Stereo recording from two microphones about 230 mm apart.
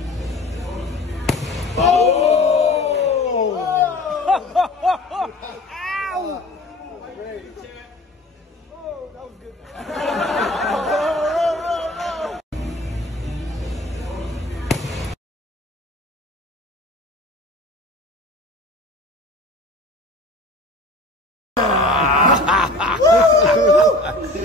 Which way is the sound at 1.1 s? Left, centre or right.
Centre.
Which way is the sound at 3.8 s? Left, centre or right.
Centre.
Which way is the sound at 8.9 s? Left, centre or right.
Centre.